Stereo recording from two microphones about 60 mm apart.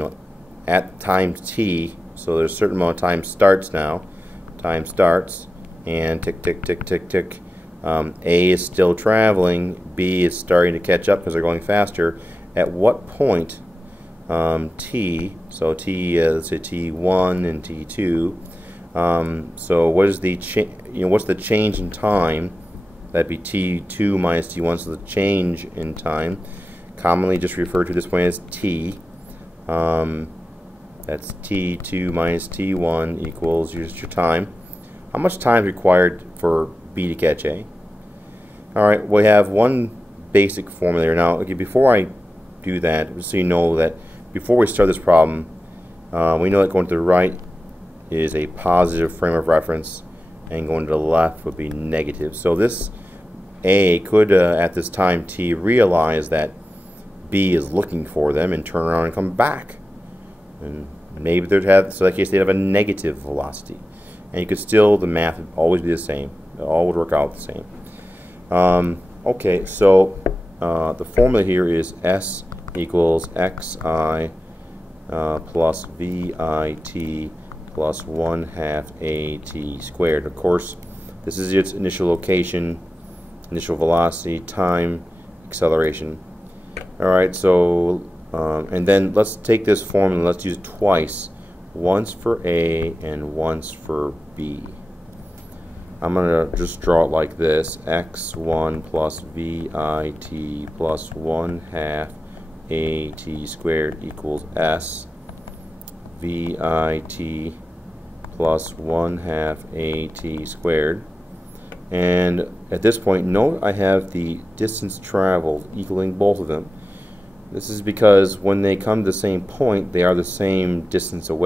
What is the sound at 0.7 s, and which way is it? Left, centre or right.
Speech, right.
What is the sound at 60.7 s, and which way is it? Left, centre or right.
Speech, right.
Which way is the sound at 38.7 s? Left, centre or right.
Right.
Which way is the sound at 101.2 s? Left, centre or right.
Right.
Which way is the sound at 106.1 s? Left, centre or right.
Right.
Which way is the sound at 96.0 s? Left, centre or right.
Right.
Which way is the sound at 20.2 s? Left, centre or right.
Right.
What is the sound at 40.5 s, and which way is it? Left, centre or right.
Speech, right.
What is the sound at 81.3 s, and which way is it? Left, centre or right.
Speech, right.